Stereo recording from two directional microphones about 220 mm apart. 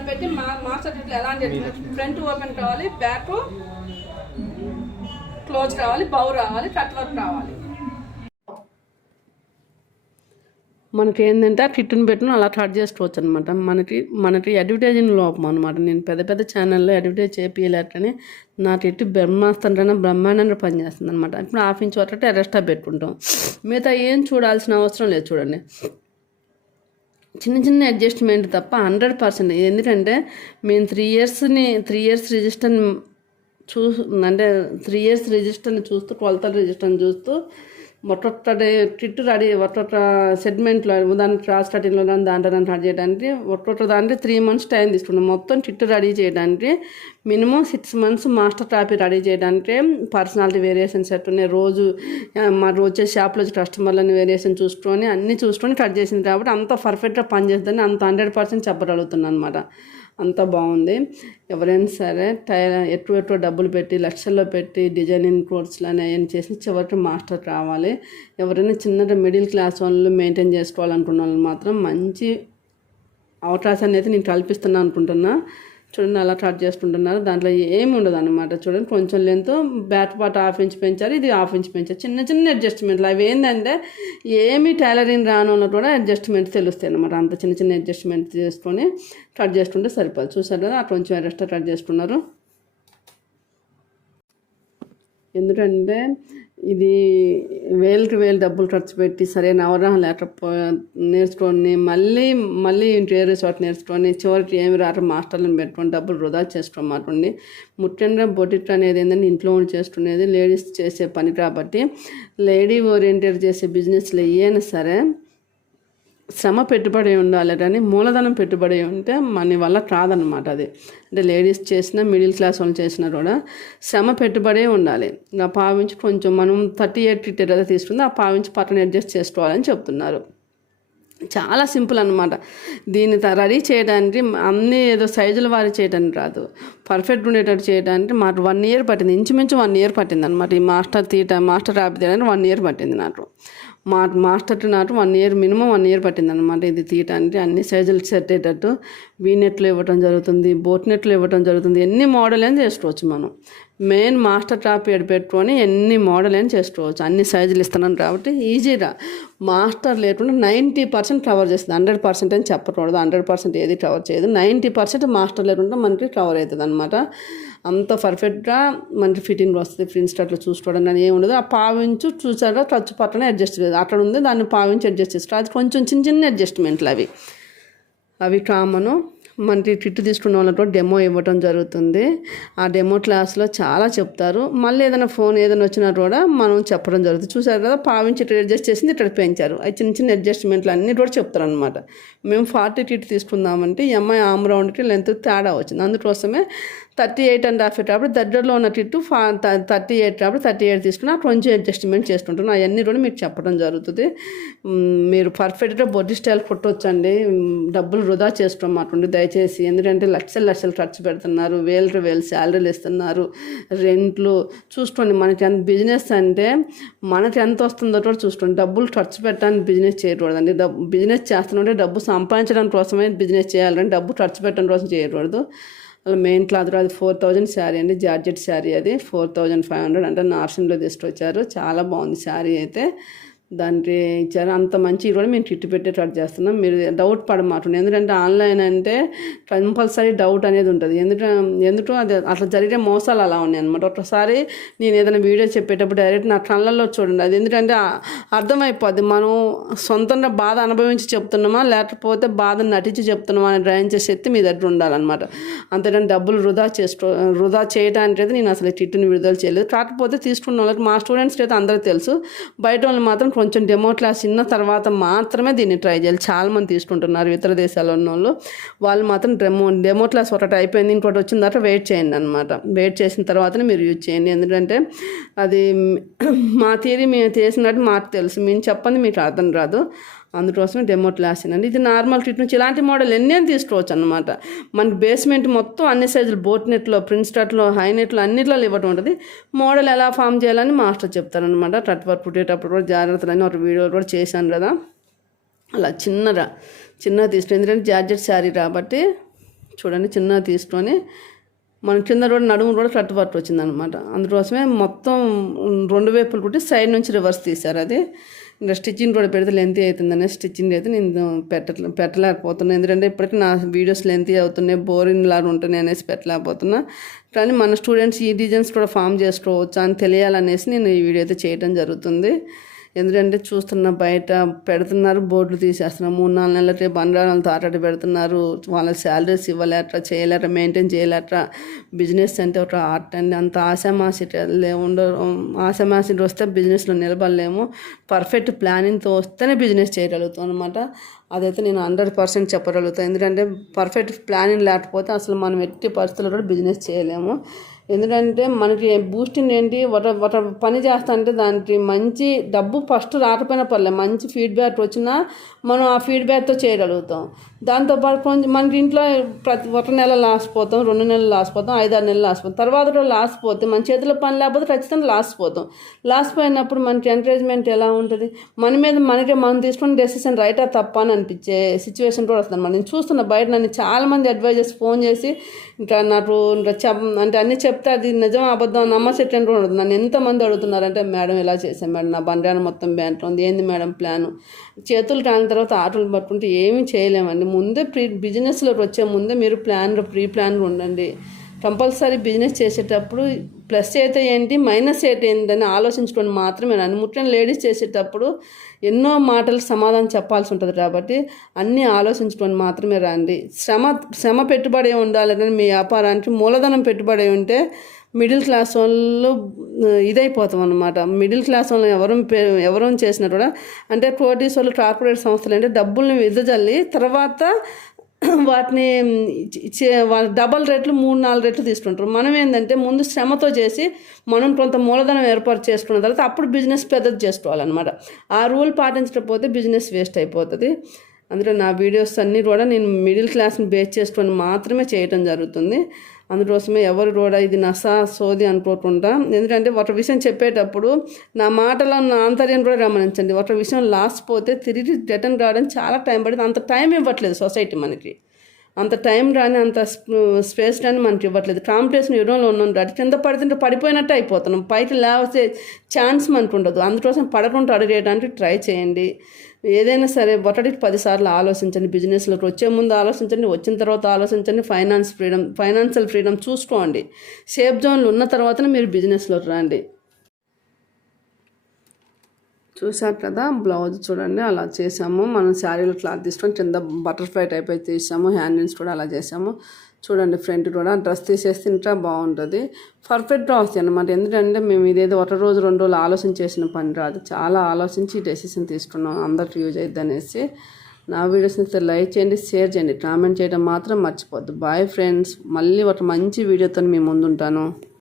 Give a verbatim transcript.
పెట్టి మాస్టర్ ఇట్లా ఎలాంటి ఫ్రంట్ ఓపెన్ కావాలి, బ్యాక్ క్లోజ్ కావాలి, బౌ రావాలి, కట్ వర్క్ రావాలి. మనకి ఏంటంటే ఆ కిట్టుని పెట్టిన అలా కట్ చేసుకోవచ్చు అనమాట. మనకి మనకి అడ్వర్టైజింగ్ లోపం అనమాట. నేను పెద్ద పెద్ద ఛానల్లో అడ్వర్టైజ్ చేపియలేకని నా కిట్టు బ్రహ్మాస్తంటే బ్రహ్మాండంగా పనిచేస్తుంది అనమాట. ఇప్పుడు హాఫ్ ఇంచ్ వరకు ఎక్స్ట్రా పెట్టుకుంటాం. మిగతా ఏం చూడాల్సిన అవసరం లేదు. చూడండి, చిన్న చిన్న అడ్జస్ట్మెంట్ తప్ప హండ్రెడ్ పర్సెంట్. ఎందుకంటే మేము త్రీ ఇయర్స్ని త్రీ ఇయర్స్ రిజిస్టర్ చూ అంటే త్రీ ఇయర్స్ రిజిస్టర్ని చూస్తూ కొలతల రిజిస్టర్ని చూస్తూ ఒక్కొక్క కిట్టు రెడీ ఒక్కొక్క సెగ్మెంట్లో ఉదాహరణకి క్రాస్ కటింగ్లో కానీ దాంట్లో రెడీ చేయడానికి ఒక్కొక్క దానికి త్రీ మంత్స్ టైం తీసుకుంటాం. మొత్తం కిట్టు రెడీ చేయడానికి minimum six months master copy ready చేయడానికి పర్సనాలిటీ వేరియేషన్ సెట్ ఉన్నాయి. రోజు మా వచ్చే షాప్లో కస్టమర్లని వేరియేషన్ చూసుకొని అన్నీ చూసుకొని కట్ చేసింది కాబట్టి అంత పర్ఫెక్ట్గా పనిచేస్తుందని అంత హండ్రెడ్ పర్సెంట్ చెప్పగలుగుతున్నాను అనమాట. అంత బాగుంది. ఎవరైనా సరే టైర్ ఎక్కువ ఎక్కువ డబ్బులు పెట్టి లక్షల్లో పెట్టి డిజైనింగ్ కోర్సులు అని చేసి చివరికి మాస్టర్ రావాలి. ఎవరైనా చిన్నగా మిడిల్ క్లాస్ వాళ్ళు మెయింటైన్ చేసుకోవాలనుకున్న వాళ్ళు మాత్రం మంచి అవకాశాన్ని అయితే నేను కల్పిస్తున్నాను అనుకుంటున్నా. చూడండి అలా కట్ చేసుకుంటున్నారు. దాంట్లో ఏమి ఉండదు అనమాట. చూడండి కొంచెం length back part half inch పెంచారు, ఇది హాఫ్ ఇంచ్ పెంచారు. చిన్న చిన్న అడ్జస్ట్మెంట్లు అవి ఏంటంటే ఏమి టైలరింగ్ రాను కూడా అడ్జస్ట్మెంట్ తెలుస్తాయి అనమాట. అంత చిన్న చిన్న అడ్జస్ట్మెంట్ చేసుకొని కట్ చేసుకుంటే సరిపోదు. చూసారు కదా, అటు కొంచెం ఎక్స్ట్రా కట్ చేసుకున్నారు. ఎందుకంటే ఇది వేలకి వేలు డబ్బులు ఖర్చు పెట్టి సరైన అవగాహన లేకపో నేర్చుకొని మళ్ళీ మళ్ళీ వేరే చోట నేర్చుకొని చివరికి ఏమి రాక మాస్టర్లను పెట్టుకొని డబ్బులు వృధా చేసుకోమాటండి. ముఖ్యంగా బొటిక్ అనేది ఏంటంటే ఇంట్లో ఉండి చేసుకునేది లేడీస్ చేసే పని కాబట్టి లేడీ ఓరియంటెడ్ చేసే బిజినెస్లో ఏమైనా సరే శ్రమ పెట్టుబడి ఉండాలి కానీ మూలధనం పెట్టుబడి ఉంటే మన వల్ల కాదనమాట. అది అంటే లేడీస్ చేసినా మిడిల్ క్లాస్ వాళ్ళు చేసినా కూడా శ్రమ పెట్టుబడే ఉండాలి. ఆ పావించి కొంచెం మనం థర్టీ ఎయిట్ ఫిఫ్టీ ఏదో తీసుకుంది ఆ పావించి పక్కన అడ్జస్ట్ చేసుకోవాలని చెప్తున్నారు. చాలా సింపుల్ అనమాట. దీన్ని రెడీ చేయడానికి అన్నీ ఏదో సైజుల వారి చేయడానికి రాదు, పర్ఫెక్ట్ ఉండేటట్టు చేయడానికి మాకు వన్ ఇయర్ పట్టింది. ఇంచుమించు వన్ ఇయర్ పట్టింది అనమాట. ఈ మాస్టర్ తీట మాస్టర్ యాప్ తీయడానికి వన్ ఇయర్ పట్టింది నాకు. మా మాస్టర్ నాకు one year minimum one year పట్టింది అనమాట. ఇది తీయటానికి అన్ని సైజులు సెట్ అయ్యేటట్టు వీ నెట్లు ఇవ్వటం జరుగుతుంది, బోట్ నెట్లు ఇవ్వటం జరుగుతుంది. ఎన్ని మోడల్ అయినా చేసుకోవచ్చు మనం. మెయిన్ మాస్టర్ టాప్ ఎడ్ పెట్టుకొని ఎన్ని మోడల్ అయినా చేసుకోవచ్చు. అన్ని సైజులు ఇస్తున్నాను కాబట్టి ఈజీగా మాస్టర్ లేకుండా నైంటీ పర్సెంట్ కవర్ చేస్తుంది. హండ్రెడ్ పర్సెంట్ అని చెప్పకూడదు, హండ్రెడ్ పర్సెంట్ ఏది కవర్ చేయదు. నైంటీ పర్సెంట్ మాస్టర్ లేకుండా మనకి కవర్ అవుతుంది అనమాట. అంత పర్ఫెక్ట్గా మనకి ఫిట్టింగ్ వస్తుంది. ఫ్రిన్స్ అట్లా చూసుకోవడం కానీ ఏమి ఉండదు. ఆ పావించు చూసారా ఖర్చు పక్కన అడ్జస్ట్ అక్కడ ఉంది, దాన్ని పావించి అడ్జస్ట్ చేస్తారు. అది కొంచెం చిన్న చిన్న అడ్జస్ట్మెంట్లు అవి అవి కామను. మనకి కిట్టు తీసుకున్న వాళ్ళతో డెమో ఇవ్వటం జరుగుతుంది. ఆ డెమో క్లాస్లో చాలా చెప్తారు. మళ్ళీ ఏదైనా ఫోన్ ఏదైనా వచ్చినా కూడా మనం చెప్పడం జరుగుతుంది. చూసారు కదా, పావించి ఇక్కడ అడ్జస్ట్ చేసింది ఇక్కడ పెంచారు. అవి చిన్న చిన్న అడ్జస్ట్మెంట్లు అన్నీ కూడా చెప్తారు అనమాట. మేము ఫార్టీ కిట్ తీసుకుందామంటే ఈ అమ్మాయి ఆమ్ రౌండ్కి లెంత్ తేడా వచ్చింది. అందుకోసమే థర్టీ ఎయిట్ అండ్ హాఫ్ కాబట్టి దగ్గరలో ఉన్న కిట్టు ఫా థర్టీ ఎయిట్ కాబట్టి థర్టీ ఎయిట్ తీసుకుని కొంచెం అడ్జస్ట్మెంట్ చేసుకుంటున్నాను. అవన్నీ కూడా మీకు చెప్పడం జరుగుతుంది. మీరు పర్ఫెక్ట్గా బొడ్డీ స్టైల్ కుట్టవచ్చండి. డబ్బులు వృధా చేసుకోవడం మాట్లాడి దయచేసి. ఎందుకంటే లక్షలు లక్షలు ఖర్చు పెడుతున్నారు, వేలు వేలు శాలరీలు ఇస్తున్నారు, రెంట్లు చూసుకోండి. మనకి ఎంత బిజినెస్ అంటే మనకి ఎంత వస్తుందో కూడా చూసుకోండి. డబ్బులు ఖర్చు పెట్టడానికి బిజినెస్ చేయకూడదండి. డబ్బు బిజినెస్ చేస్తుంటే డబ్బు సంపాదించడం కోసమే బిజినెస్ చేయాలని, డబ్బు ఖర్చు పెట్టడం కోసం చేయకూడదు. అలా మెయిన్ క్లాత్ అది ఫోర్ థౌజండ్ శారీ అండి, జార్జెట్ శారీ. అది ఫోర్ థౌజండ్ ఫైవ్ హండ్రెడ్ అంటే నార్సింగ్లో తీసుకొచ్చారు. చాలా బాగుంది శారీ అయితే. దానికి ఇచ్చారు. అంత మంచి కూడా మేము కిట్టు పెట్టి కట్ చేస్తున్నాం. మీరు డౌట్ పడమాటండి. ఎందుకంటే ఆన్లైన్ అంటే కంపల్సరీ డౌట్ అనేది ఉంటుంది. ఎందుకంటే ఎందుకు అది అట్లా జరిగే మోసాలు అలా ఉన్నాయి అనమాట. ఒకసారి నేను ఏదైనా వీడియో చెప్పేటప్పుడు డైరెక్ట్ నా కళ్ళల్లో చూడండి. అది ఎందుకంటే అర్థమైపోద్ది మనం సొంతంగా బాధ అనుభవించి చెప్తున్నామా లేకపోతే బాధను నటించి చెప్తున్నామా అని గ్రహించే శక్తి మీ దగ్గర ఉండాలన్నమాట. అంతేకాని డబ్బులు వృధా చేసుకో వృధా చేయడానికి అయితే నేను అసలు కిట్టుని విడుదల చేయలేదు. కాకపోతే తీసుకున్న వాళ్ళకి మా స్టూడెంట్స్కి అయితే అందరికీ తెలుసు. బయట వాళ్ళు మాత్రం కొంచెం డెమో క్లాస్ ఇన్న తర్వాత మాత్రమే దీన్ని ట్రై చేయాలి. చాలామంది తీసుకుంటున్నారు ఇతర దేశాల్లో ఉన్న వాళ్ళు. వాళ్ళు మాత్రం డెమో డెమో క్లాస్ ఒకటి అయిపోయింది, ఇంకోటి వచ్చిన తర్వాత వెయిట్ చేయండి అనమాట. వెయిట్ చేసిన తర్వాతనే మీరు యూజ్ చేయండి. ఎందుకంటే అది మా థియరీ మేము చేసినట్టు మాకు తెలుసు, మేము చెప్పండి మీకు అర్థం రాదు. అందుకోసమే డెమో క్లాస్ అండి. ఇది నార్మల్ కిట్ నుంచి ఇలాంటి మోడల్ ఎన్ని అని తీసుకోవచ్చు అనమాట. మనకి బేస్మెంట్ మొత్తం అన్ని సైజులు బోట్ నెట్లో, ప్రిన్స్ కట్లో, హై నెట్లో అన్నిట్లో ఇవ్వటం ఉంటుంది. మోడల్ ఎలా ఫామ్ చేయాలని మాస్టర్ చెప్తారనమాట. కట్ వర్క్ కుట్టేటప్పుడు కూడా జాగ్రత్తలని ఒక వీడియో కూడా చేశాను కదా. అలా చిన్నగా చిన్నగా తీసుకుని, ఎందుకంటే జార్జెట్ శారీ కాబట్టి చూడండి చిన్నగా తీసుకొని మన కింద కూడా నడుము కూడా కట్ వర్క్ వచ్చిందనమాట. అందుకోసమే మొత్తం రెండు వైపులు కుట్టి సైడ్ నుంచి రివర్స్ తీశారు. అది ఇంకా స్టిచ్చింగ్ కూడా పెడితే లెంతీ అవుతుందనే స్టిచ్చింగ్ అయితే నేను పెట్ట పెట్టలేకపోతున్నాను. ఎందుకంటే ఇప్పటికీ నా వీడియోస్ లెంతీ అవుతున్నాయి, బోరింగ్ లాగా ఉంటున్నాయి అనేసి పెట్టలేకపోతున్నా. కానీ మన స్టూడెంట్స్ ఈ డిజైన్స్ కూడా ఫామ్ చేసుకోవచ్చు అని తెలియాలనేసి నేను ఈ వీడియో అయితే చేయడం జరుగుతుంది. ఎందుకంటే చూస్తున్న బయట పెడుతున్నారు, బోర్డులు తీసేస్తున్నారు. మూడు నాలుగు నెలలకే బంగారాలతో ఆటటి పెడుతున్నారు. వాళ్ళ శాలరీస్ ఇవ్వలేట్రా, చేయలేట్రా, మెయింటైన్ చేయలేట్రా. బిజినెస్ అంటే ఒక ఆర్ట్ అండి. అంత ఆశామాసి ఉండ ఆశామాసి వస్తే బిజినెస్లో నిలబడలేము. పర్ఫెక్ట్ ప్లానింగ్తో వస్తేనే బిజినెస్ చేయగలుగుతాం అనమాట. అదైతే నేను హండ్రెడ్ పర్సెంట్ చెప్పగలుగుతాను. ఎందుకంటే పర్ఫెక్ట్ ప్లానింగ్ లేకపోతే అసలు మనం ఎట్టి పరిస్థితుల్లో కూడా బిజినెస్ చేయలేము. ఎందుకంటే మనకి బూస్టింగ్ ఏంటి, ఒక ఒక పని చేస్తా అంటే దానికి మంచి డబ్బు ఫస్ట్ రాకపోయినా పర్లేదు, మంచి ఫీడ్బ్యాక్ వచ్చినా మనం ఆ ఫీడ్బ్యాక్తో చేయగలుగుతాం. దాంతోపాటు కొంచెం మనకి ఇంట్లో ప్రతి ఒక నెల లాస్ పోతాం, రెండు నెలలు లాస్ పోతాం, ఐదారు నెలలు లాస్ పోతాం. తర్వాత కూడా లాస్ పోతే మన చేతిలో పని లేకపోతే ఖచ్చితంగా లాస్ పోతాం. లాస్ పోయినప్పుడు మనకి ఎంకరేజ్మెంట్ ఎలా ఉంటుంది, మన మీద మనకే మనం తీసుకున్న డెసిషన్ రైటా తప్ప అని అనిపించే సిచ్యువేషన్ కూడా వస్తుంది. నేను చూస్తున్న బయట నన్ను చాలామంది అడ్వైజర్స్ ఫోన్ చేసి ఇంకా నాకు ఇంకా చెప్ అంటే అన్నీ చెప్తే అది నిజం అబద్ధం నమ్మశక్యం కూడా ఉంటుంది. నన్ను ఎంతమంది అడుగుతున్నారంటే మేడం ఇలా చేశాను మేడం, నా బంగారం మొత్తం బ్యాంక్ ఉంది, ఏంది మేడం ప్లాను. చేతులు కాని తర్వాత ఆటలు పట్టుకుంటే ఏమీ చేయలేమండి. ముందే ప్రీ బిజినెస్లోకి వచ్చే ముందే మీరు ప్లాన్లో ప్రీ ప్లాన్లు ఉండండి. కంపల్సరీ బిజినెస్ చేసేటప్పుడు ప్లస్ అయితే ఏంటి, మైనస్ అయితే ఏంటని ఆలోచించుకొని మాత్రమే. నన్ను ముఖ్యంగా లేడీస్ చేసేటప్పుడు ఎన్నో మాటలు సమాధానం చెప్పాల్సి ఉంటుంది కాబట్టి అన్నీ ఆలోచించుకొని మాత్రమే రండి. శ్రమ శ్రమ పెట్టుబడి ఉండాలి. కానీ మీ వ్యాపారానికి మూలధనం పెట్టుబడి ఉంటే మిడిల్ క్లాస్ వాళ్ళు ఇదైపోతాం అనమాట. మిడిల్ క్లాస్ వాళ్ళు ఎవరు ఎవరు చేసినా కూడా అంటే కోటీస్ వాళ్ళు కార్పొరేట్ సంస్థలు అంటే డబ్బుల్ని విదజల్లి తర్వాత వాటిని డబల్ రేట్లు మూడు నాలుగు రేట్లు తీసుకుంటారు. మనం ఏంటంటే ముందు శ్రమతో చేసి మనం కొంత మూలధనం ఏర్పాటు చేసుకున్న తర్వాత అప్పుడు బిజినెస్ పెద్దది చేసుకోవాలన్నమాట. ఆ రూల్ పాటించకపోతే బిజినెస్ వేస్ట్ అయిపోతుంది. అందులో నా వీడియోస్ అన్నీ కూడా నేను మిడిల్ క్లాస్ని బేస్ చేసుకొని మాత్రమే చేయటం జరుగుతుంది. అందుకోసమే ఎవరు కూడా ఇది నసా సోది అనుకోకుండా, ఎందుకంటే ఒక విషయం చెప్పేటప్పుడు నా మాటలో నా ఆంతర్యం కూడా గమనించండి. ఒక విషయం లాస్ పోతే తిరిగి రిటర్న్ రావడానికి చాలా టైం పడింది. అంత టైం ఇవ్వట్లేదు సొసైటీ మనకి, అంత టైం కానీ అంత స్పేస్ కానీ మనకి ఇవ్వట్లేదు. కాంపిటీషన్ యుగంలో ఉన్నాం కాబట్టి కింద పడుతుంటే పడిపోయినట్టే అయిపోతున్నాం, పైకి లేవసే ఛాన్స్ మనకు ఉండదు. అందుకోసం పడకుండా అడిగేయడానికి ట్రై చేయండి. ఏదైనా సరే ఒకటికి పదిసార్లు ఆలోచించండి. బిజినెస్లోకి వచ్చే ముందు ఆలోచించండి, వచ్చిన తర్వాత ఆలోచించండి. ఫైనాన్స్ ఫ్రీడమ్ ఫైనాన్షియల్ ఫ్రీడమ్ చూసుకోండి. సేఫ్ జోన్లు ఉన్న తర్వాతనే మీరు బిజినెస్లోకి రండి. చూసారు కదా, బ్లౌజ్ చూడండి అలా చేసాము. మనం శారీలో క్లాత్ తీసుకొని కింద బటర్ఫ్లై టైప్ అయితే తీసాము. హ్యాండిల్స్ కూడా అలా చేసాము. చూడండి ఫ్రంట్ కూడా డ్రెస్ తీసేస్తే ఇంకా బాగుంటుంది. పర్ఫెక్ట్గా వస్తాయి అన్నమాట. ఎందుకంటే మేము ఇదేదో ఒక రోజు రెండు రోజులు ఆలోచించేసిన పని రాదు, చాలా ఆలోచించి డెసిషన్ తీసుకున్నాం అందరికి యూజ్ అవుతుంది అనేసి. నా వీడియోస్ని లైక్ చేయండి, షేర్ చేయండి, కామెంట్ చేయడం మాత్రం మర్చిపోద్దు. బాయ్ ఫ్రెండ్స్, మళ్ళీ ఒక మంచి వీడియోతో మీ ముందు ఉంటాను.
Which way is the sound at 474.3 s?
10° left (ahead or behind).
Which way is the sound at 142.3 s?
45° left (ahead or behind).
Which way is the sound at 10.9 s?
40° left (ahead or behind).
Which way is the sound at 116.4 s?
40° left (ahead or behind).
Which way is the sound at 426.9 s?
30° left (ahead or behind).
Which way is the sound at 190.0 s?
35° left (ahead or behind).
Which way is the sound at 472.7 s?
10° left (ahead or behind).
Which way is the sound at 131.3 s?
45° left (ahead or behind).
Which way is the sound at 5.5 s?
5° right (ahead or behind).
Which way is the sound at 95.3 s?
45° left (ahead or behind).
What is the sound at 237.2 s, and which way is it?
Speech, 40° left (ahead or behind).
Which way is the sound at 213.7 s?
45° left (ahead or behind).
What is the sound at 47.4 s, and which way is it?
Speech, 40° left (ahead or behind).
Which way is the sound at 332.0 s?
40° left (ahead or behind).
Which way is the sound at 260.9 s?
35° left (ahead or behind).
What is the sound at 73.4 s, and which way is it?
Speech, 40° left (ahead or behind).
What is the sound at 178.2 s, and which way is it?
Speech, 40° left (ahead or behind).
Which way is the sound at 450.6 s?
35° left (ahead or behind).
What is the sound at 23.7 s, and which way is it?
Speech, 45° left (ahead or behind).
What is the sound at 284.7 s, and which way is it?
Speech, 35° left (ahead or behind).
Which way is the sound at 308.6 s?
35° left (ahead or behind).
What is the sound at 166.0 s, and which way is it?
Speech, 25° left (ahead or behind).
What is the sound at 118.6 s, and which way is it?
Speech, 40° left (ahead or behind).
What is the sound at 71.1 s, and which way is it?
Speech, 35° left (ahead or behind).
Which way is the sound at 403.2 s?
30° left (ahead or behind).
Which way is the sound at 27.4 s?
45° left (ahead or behind).